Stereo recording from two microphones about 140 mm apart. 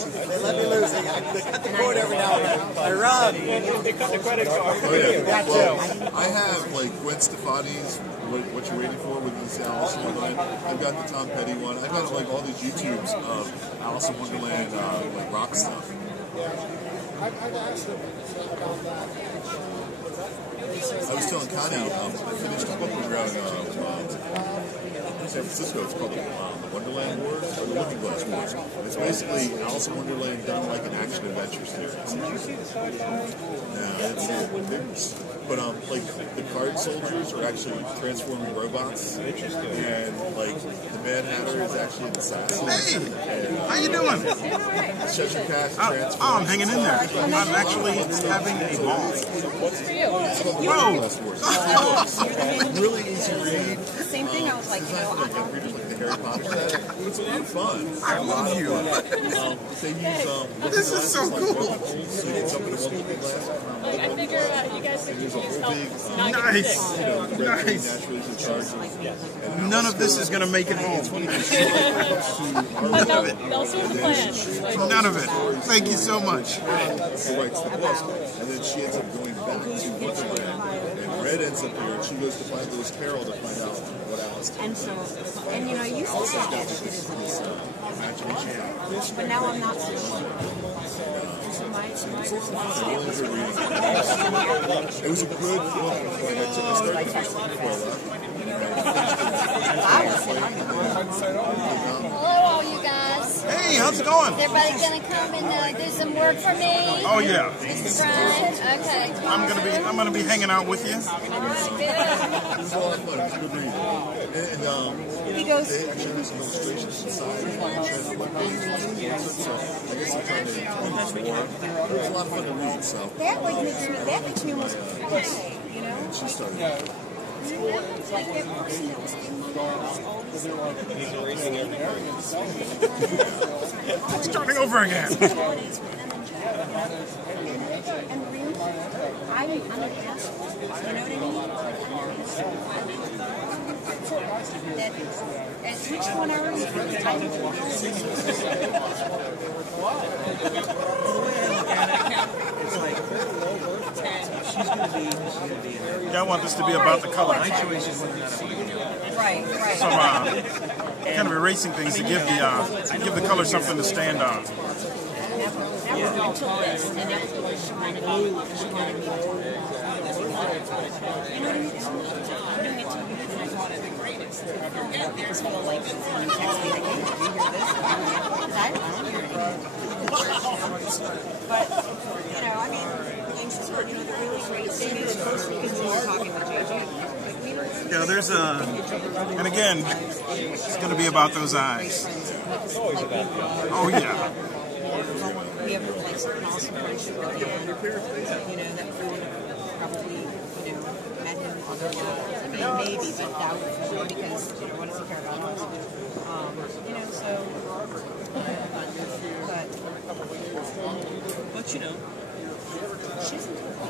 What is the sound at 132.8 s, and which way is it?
Speech, 55° left (ahead or behind).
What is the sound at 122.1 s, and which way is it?
Speech, 40° left (ahead or behind).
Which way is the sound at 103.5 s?
5° left (ahead or behind).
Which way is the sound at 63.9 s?
40° left (ahead or behind).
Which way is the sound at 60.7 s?
Centre (ahead or behind).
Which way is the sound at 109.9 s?
Centre (ahead or behind).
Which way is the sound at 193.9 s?
5° left (ahead or behind).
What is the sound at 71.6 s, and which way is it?
Chatter, 40° left (ahead or behind).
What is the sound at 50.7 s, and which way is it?
Speech, centre (ahead or behind).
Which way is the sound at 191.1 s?
5° left (ahead or behind).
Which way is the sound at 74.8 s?
5° right (ahead or behind).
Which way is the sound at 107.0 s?
Centre (ahead or behind).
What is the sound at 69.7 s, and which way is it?
Speech, centre (ahead or behind).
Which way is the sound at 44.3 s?
50° left (ahead or behind).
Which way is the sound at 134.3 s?
Centre (ahead or behind).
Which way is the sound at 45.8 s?
Centre (ahead or behind).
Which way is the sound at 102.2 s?
50° left (ahead or behind).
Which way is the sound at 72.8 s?
40° left (ahead or behind).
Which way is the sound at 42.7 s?
Centre (ahead or behind).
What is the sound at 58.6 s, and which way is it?
Speech, 5° right (ahead or behind).